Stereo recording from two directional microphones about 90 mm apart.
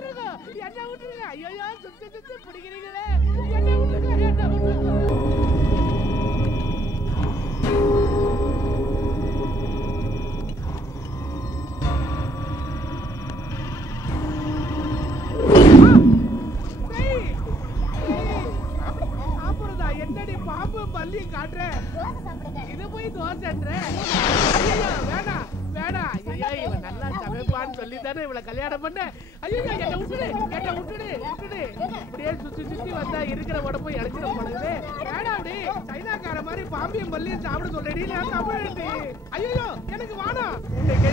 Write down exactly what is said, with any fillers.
என்ன விட்டுருங்க ஐயோ சுத்தி சுத்தி பிடிக்கிறீங்களே என்ன விட்டுருங்க என்ன விட்டுருங்க என்னடி பாம்பு பல்லியும் காட்டுற இது போய் தோசைன்ற ஐயோ வேணாம் வேணாம் ஐயோ இவன் நல்லா சமைப்பான்னு சொல்லி தானே இவளை கல்யாணம் பண்ண ஐயோ என்ன விட்டுடு என்ன விட்டுடு விட்டுடு இப்படியே சுத்தி சுத்தி வந்தா இருக்கிற உடம்பு இழைச்சிட போனது வேணாம் அப்படி சைனாக்கார மாதிரி பாம்பியும் பல்லியும் சாப்பிட சொல்றடி நான் தமிழ்டி ஐயோ எனக்கு வேணாம்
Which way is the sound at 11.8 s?
35° left (ahead or behind).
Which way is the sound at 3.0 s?
35° left (ahead or behind).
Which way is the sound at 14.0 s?
35° left (ahead or behind).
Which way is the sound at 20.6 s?
35° left (ahead or behind).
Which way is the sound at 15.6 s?
45° left (ahead or behind).